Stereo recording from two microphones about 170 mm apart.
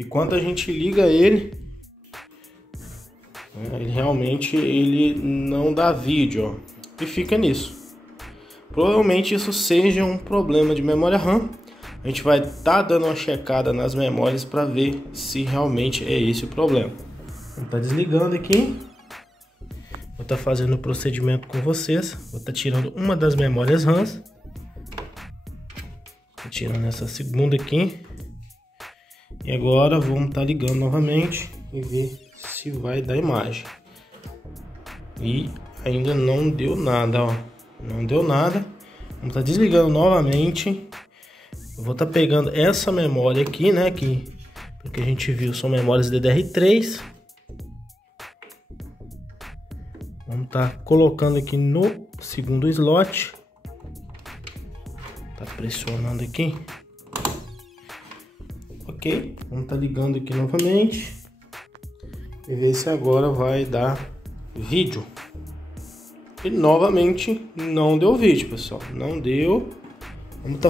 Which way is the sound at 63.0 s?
Centre (ahead or behind).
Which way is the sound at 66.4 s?
Centre (ahead or behind).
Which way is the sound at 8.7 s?
Centre (ahead or behind).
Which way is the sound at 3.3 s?
5° left (ahead or behind).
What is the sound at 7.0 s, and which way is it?
Music, centre (ahead or behind).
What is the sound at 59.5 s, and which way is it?
Speech, 15° left (ahead or behind).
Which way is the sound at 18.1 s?
20° left (ahead or behind).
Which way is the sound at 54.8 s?
Centre (ahead or behind).